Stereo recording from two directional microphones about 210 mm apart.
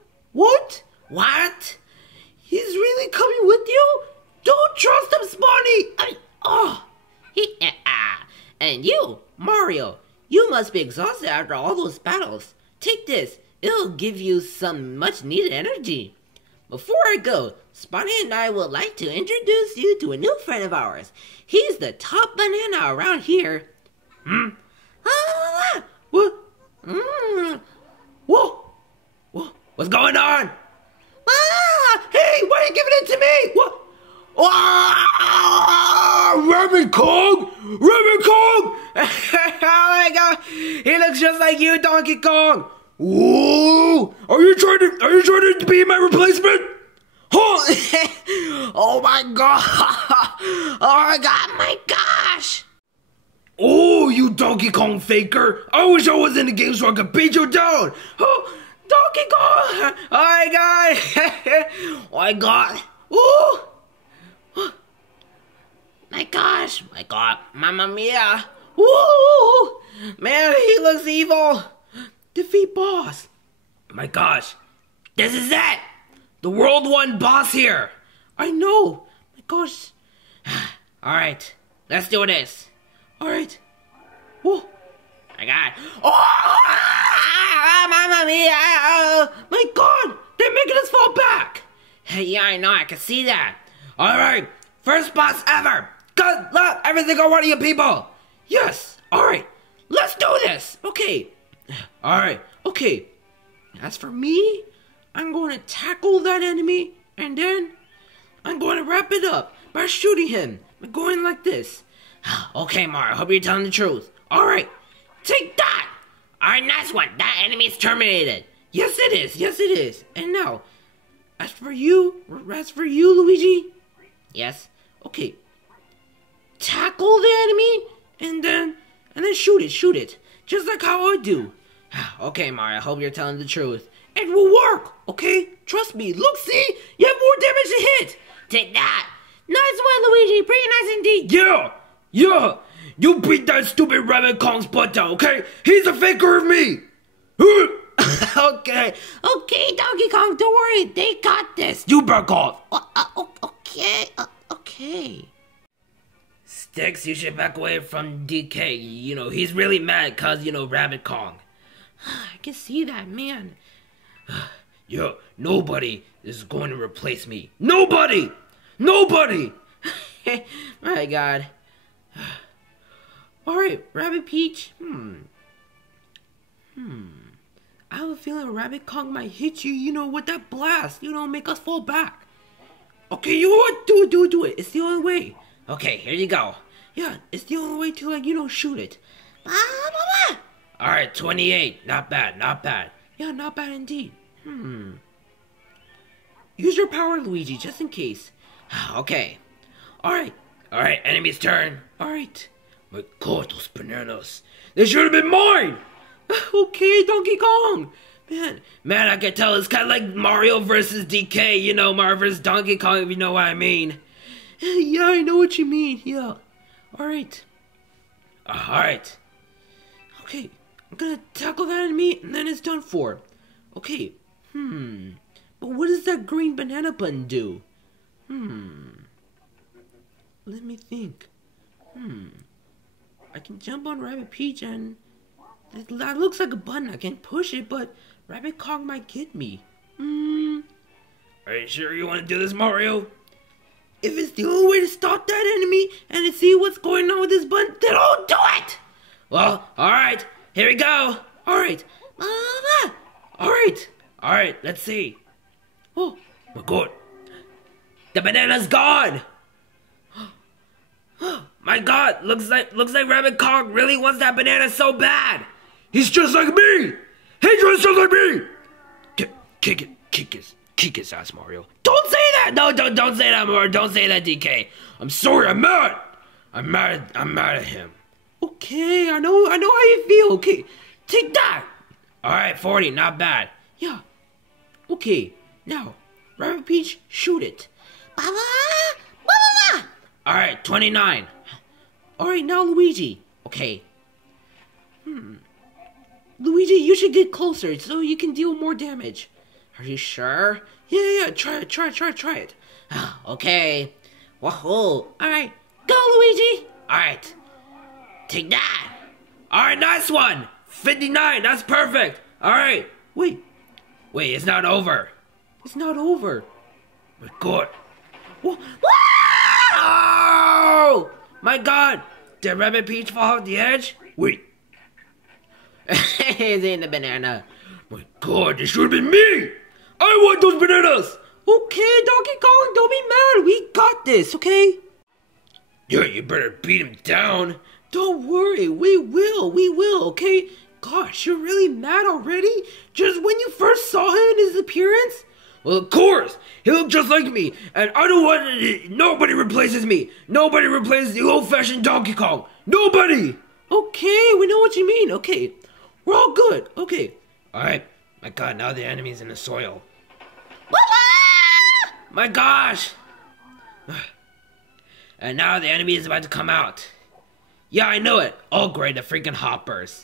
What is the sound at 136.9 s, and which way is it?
Speech, 30° right (ahead or behind).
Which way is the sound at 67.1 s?
30° right (ahead or behind).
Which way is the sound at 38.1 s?
35° right (ahead or behind).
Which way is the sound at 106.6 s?
25° right (ahead or behind).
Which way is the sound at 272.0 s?
40° right (ahead or behind).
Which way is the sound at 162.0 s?
40° right (ahead or behind).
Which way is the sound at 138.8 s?
30° right (ahead or behind).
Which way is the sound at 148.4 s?
20° right (ahead or behind).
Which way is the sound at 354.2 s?
35° right (ahead or behind).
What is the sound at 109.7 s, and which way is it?
Speech, 40° right (ahead or behind).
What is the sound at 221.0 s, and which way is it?
A man's voice, 35° right (ahead or behind).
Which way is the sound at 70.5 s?
40° right (ahead or behind).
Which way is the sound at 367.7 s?
35° right (ahead or behind).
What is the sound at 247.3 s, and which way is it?
Speech, 35° right (ahead or behind).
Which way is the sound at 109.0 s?
25° right (ahead or behind).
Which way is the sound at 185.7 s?
30° right (ahead or behind).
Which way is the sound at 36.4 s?
20° right (ahead or behind).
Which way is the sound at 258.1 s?
35° right (ahead or behind).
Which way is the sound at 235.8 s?
35° right (ahead or behind).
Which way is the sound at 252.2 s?
40° right (ahead or behind).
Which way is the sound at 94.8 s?
40° right (ahead or behind).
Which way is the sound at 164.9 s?
35° right (ahead or behind).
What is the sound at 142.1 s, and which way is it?
Speech, 35° right (ahead or behind).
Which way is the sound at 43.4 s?
15° right (ahead or behind).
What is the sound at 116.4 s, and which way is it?
A woman's voice, 30° right (ahead or behind).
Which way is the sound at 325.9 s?
40° right (ahead or behind).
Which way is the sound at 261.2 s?
35° right (ahead or behind).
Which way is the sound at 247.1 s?
20° right (ahead or behind).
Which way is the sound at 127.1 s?
40° right (ahead or behind).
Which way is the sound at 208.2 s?
35° right (ahead or behind).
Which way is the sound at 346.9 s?
25° right (ahead or behind).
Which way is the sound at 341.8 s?
25° right (ahead or behind).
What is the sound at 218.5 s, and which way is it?
A man's voice, 35° right (ahead or behind).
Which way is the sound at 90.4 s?
35° right (ahead or behind).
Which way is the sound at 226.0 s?
35° right (ahead or behind).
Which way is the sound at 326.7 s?
35° right (ahead or behind).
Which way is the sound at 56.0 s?
35° right (ahead or behind).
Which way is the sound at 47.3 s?
10° right (ahead or behind).